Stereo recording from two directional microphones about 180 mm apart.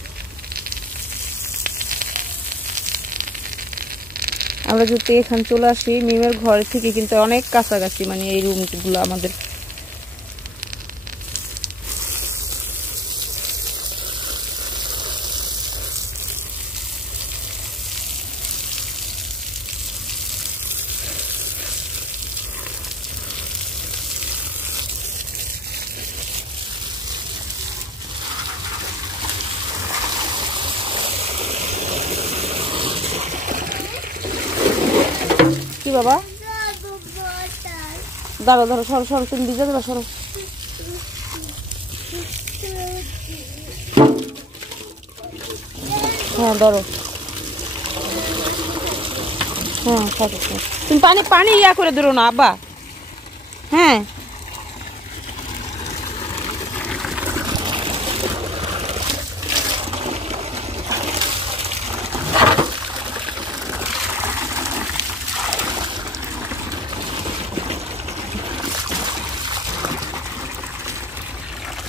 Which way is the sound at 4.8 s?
60° right (ahead or behind).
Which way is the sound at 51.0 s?
20° right (ahead or behind).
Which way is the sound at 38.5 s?
15° right (ahead or behind).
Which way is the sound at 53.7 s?
Centre (ahead or behind).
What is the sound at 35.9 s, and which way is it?
Speech, 20° right (ahead or behind).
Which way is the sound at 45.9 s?
35° right (ahead or behind).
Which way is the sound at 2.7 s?
45° right (ahead or behind).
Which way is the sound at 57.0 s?
10° right (ahead or behind).